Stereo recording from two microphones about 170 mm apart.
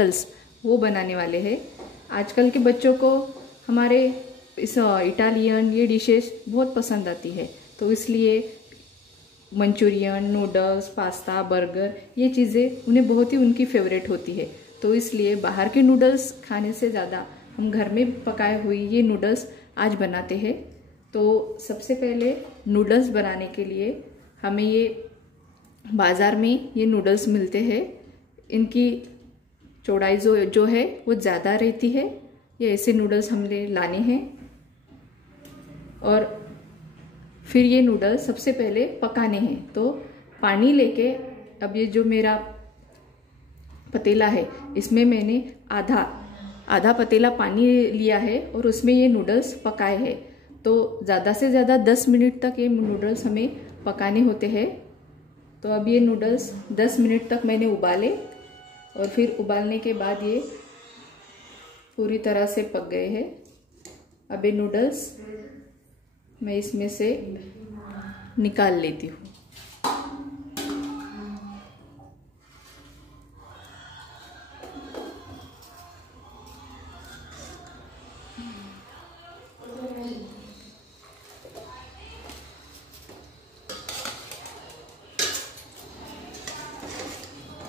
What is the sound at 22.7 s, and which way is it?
A woman's voice, 75° left (ahead or behind).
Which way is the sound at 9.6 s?
75° left (ahead or behind).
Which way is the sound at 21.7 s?
70° left (ahead or behind).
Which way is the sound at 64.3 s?
60° left (ahead or behind).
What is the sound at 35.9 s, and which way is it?
Speech, 70° left (ahead or behind).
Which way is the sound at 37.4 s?
75° left (ahead or behind).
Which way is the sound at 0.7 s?
80° left.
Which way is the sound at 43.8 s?
70° left (ahead or behind).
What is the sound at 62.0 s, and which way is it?
A woman's voice, 60° left (ahead or behind).